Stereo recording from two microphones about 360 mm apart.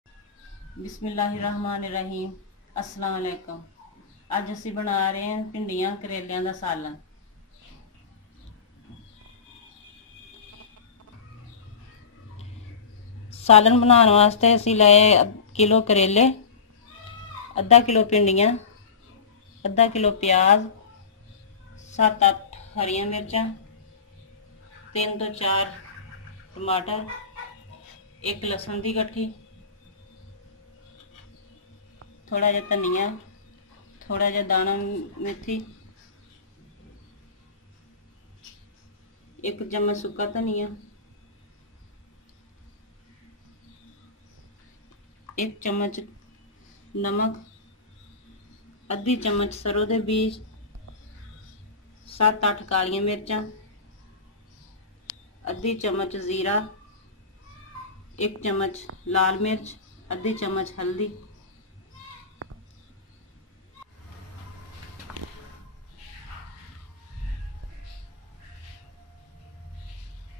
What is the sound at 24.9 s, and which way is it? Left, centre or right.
A woman's voice, centre.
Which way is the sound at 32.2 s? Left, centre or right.
Left.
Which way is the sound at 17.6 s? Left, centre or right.
Centre.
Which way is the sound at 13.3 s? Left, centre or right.
Centre.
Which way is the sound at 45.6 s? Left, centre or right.
Left.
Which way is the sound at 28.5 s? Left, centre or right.
Centre.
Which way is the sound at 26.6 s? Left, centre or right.
Centre.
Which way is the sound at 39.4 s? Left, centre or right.
Left.